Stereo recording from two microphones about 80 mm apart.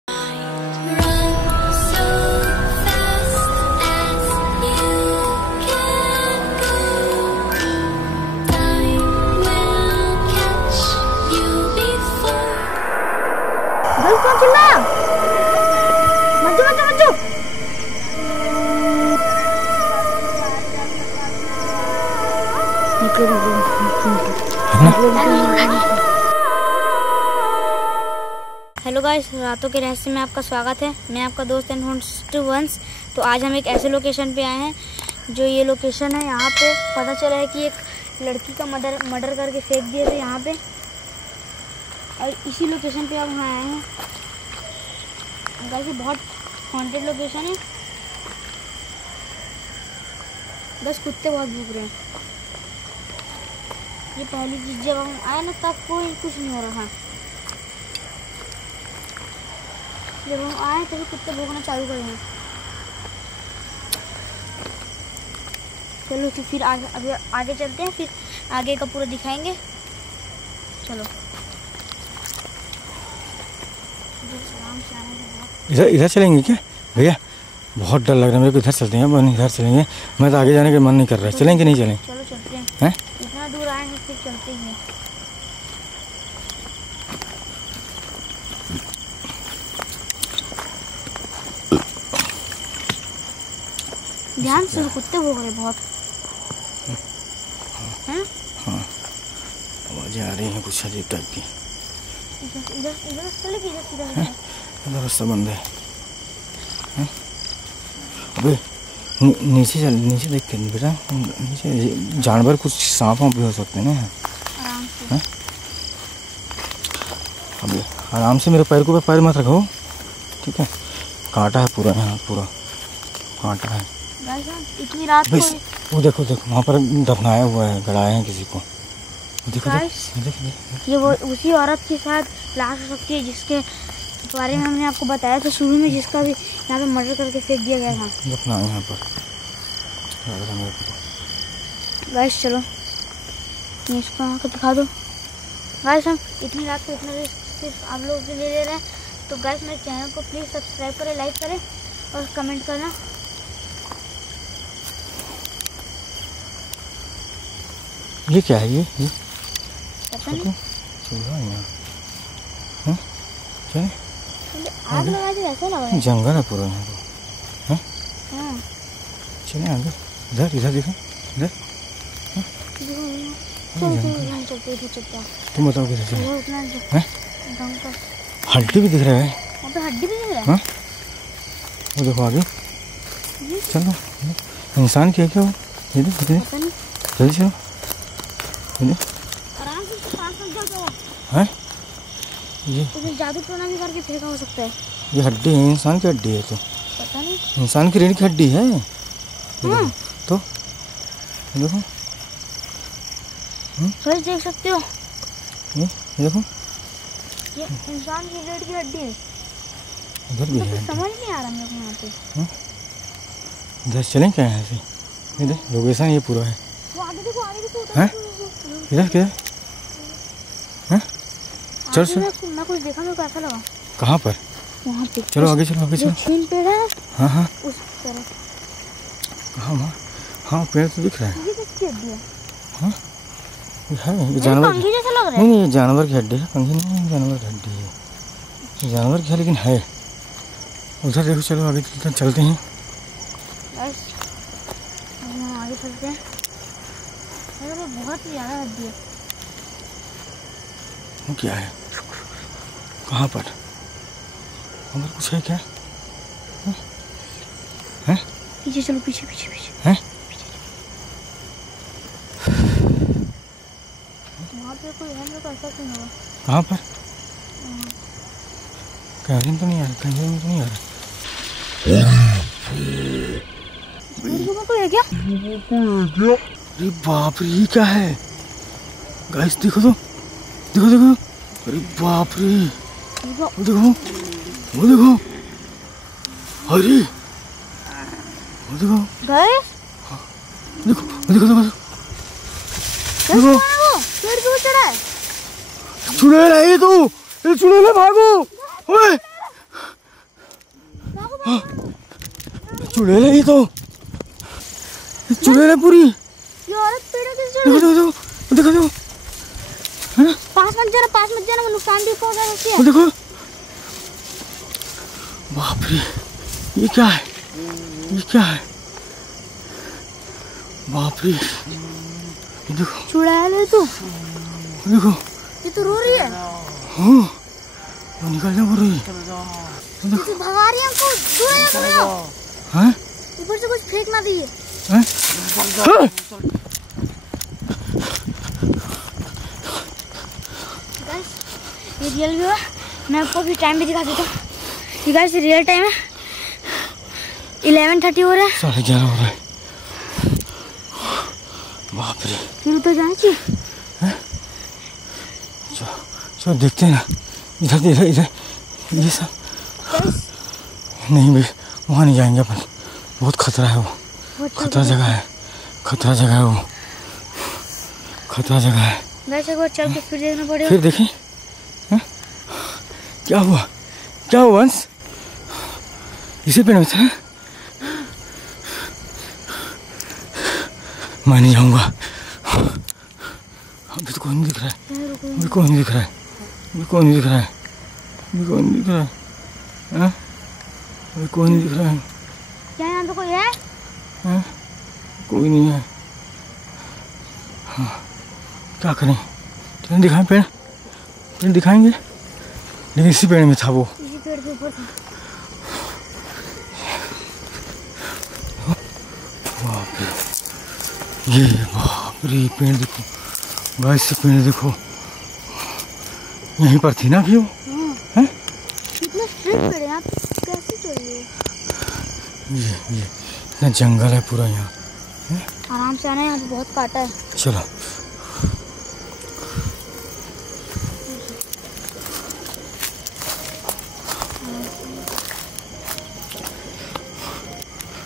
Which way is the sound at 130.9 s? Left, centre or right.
Left.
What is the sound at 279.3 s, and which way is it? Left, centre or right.
Speech, centre.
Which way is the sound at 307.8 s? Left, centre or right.
Centre.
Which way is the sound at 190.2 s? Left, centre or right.
Left.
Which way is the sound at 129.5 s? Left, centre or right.
Centre.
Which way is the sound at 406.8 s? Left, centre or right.
Centre.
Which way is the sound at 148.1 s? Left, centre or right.
Centre.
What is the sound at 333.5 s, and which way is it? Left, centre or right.
Speech, left.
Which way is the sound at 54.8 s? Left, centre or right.
Right.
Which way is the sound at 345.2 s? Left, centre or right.
Left.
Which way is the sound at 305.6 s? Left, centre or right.
Centre.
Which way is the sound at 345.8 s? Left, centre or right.
Left.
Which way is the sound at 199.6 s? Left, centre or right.
Left.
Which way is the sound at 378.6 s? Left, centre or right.
Centre.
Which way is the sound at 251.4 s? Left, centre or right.
Centre.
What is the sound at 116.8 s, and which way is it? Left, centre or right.
Walk, centre.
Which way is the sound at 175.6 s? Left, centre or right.
Right.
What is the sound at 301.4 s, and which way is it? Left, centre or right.
Speech, centre.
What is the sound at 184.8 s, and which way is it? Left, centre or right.
Speech, centre.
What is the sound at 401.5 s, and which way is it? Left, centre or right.
Speech, centre.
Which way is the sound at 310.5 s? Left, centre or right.
Right.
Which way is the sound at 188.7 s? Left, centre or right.
Right.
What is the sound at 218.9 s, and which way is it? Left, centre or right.
Speech, centre.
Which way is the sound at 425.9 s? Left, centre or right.
Left.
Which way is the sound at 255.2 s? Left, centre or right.
Centre.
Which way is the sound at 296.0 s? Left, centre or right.
Centre.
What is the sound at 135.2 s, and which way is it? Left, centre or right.
Speech, left.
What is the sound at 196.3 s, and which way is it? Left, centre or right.
Speech, right.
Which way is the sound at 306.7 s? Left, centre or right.
Right.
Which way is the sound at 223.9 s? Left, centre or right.
Centre.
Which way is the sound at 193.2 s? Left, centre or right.
Left.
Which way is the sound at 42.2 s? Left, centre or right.
Right.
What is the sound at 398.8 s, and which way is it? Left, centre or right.
Speech, centre.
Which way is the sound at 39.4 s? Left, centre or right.
Right.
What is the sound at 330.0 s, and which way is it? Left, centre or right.
Speech, left.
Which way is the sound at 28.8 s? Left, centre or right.
Centre.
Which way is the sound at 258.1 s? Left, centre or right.
Centre.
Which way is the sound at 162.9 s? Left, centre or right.
Centre.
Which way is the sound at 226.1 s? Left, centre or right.
Left.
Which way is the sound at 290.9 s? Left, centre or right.
Centre.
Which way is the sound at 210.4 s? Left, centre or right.
Centre.